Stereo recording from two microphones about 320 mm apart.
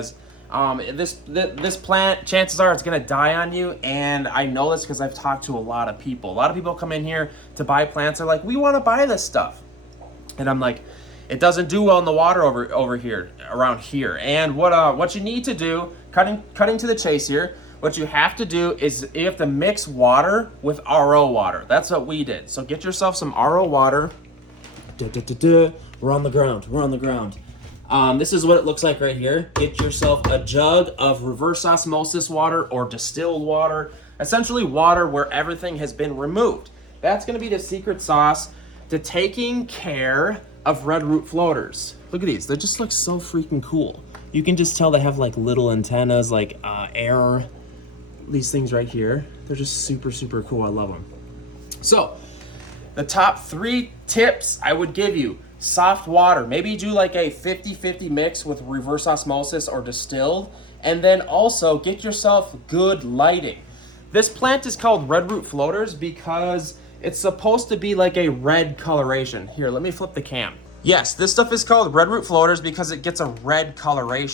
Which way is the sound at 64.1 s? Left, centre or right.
Centre.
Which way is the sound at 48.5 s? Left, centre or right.
Left.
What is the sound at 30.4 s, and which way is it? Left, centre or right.
Speech, left.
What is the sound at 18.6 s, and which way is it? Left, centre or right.
Speech, centre.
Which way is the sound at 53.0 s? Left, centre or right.
Centre.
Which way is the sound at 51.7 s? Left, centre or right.
Left.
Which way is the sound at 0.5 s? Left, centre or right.
Centre.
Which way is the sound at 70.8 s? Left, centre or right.
Centre.